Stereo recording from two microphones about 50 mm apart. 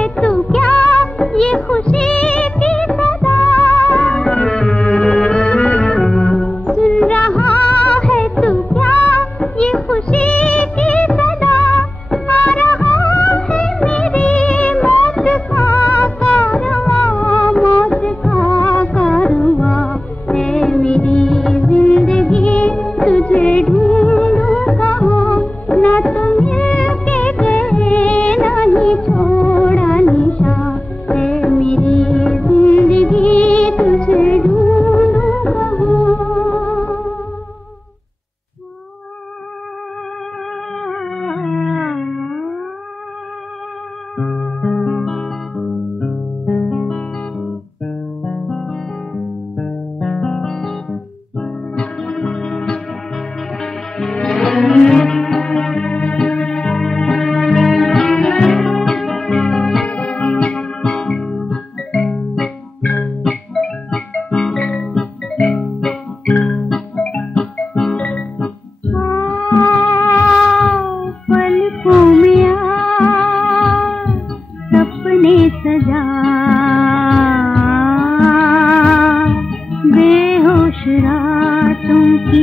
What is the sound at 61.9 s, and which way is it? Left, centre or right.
Music, centre.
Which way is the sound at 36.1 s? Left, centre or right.
Left.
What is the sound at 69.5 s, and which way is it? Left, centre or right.
Music, left.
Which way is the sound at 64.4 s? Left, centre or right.
Left.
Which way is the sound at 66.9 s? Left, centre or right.
Left.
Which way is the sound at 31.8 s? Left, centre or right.
Centre.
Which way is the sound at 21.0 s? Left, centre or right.
Centre.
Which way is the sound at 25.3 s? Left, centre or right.
Left.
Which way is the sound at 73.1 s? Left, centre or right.
Left.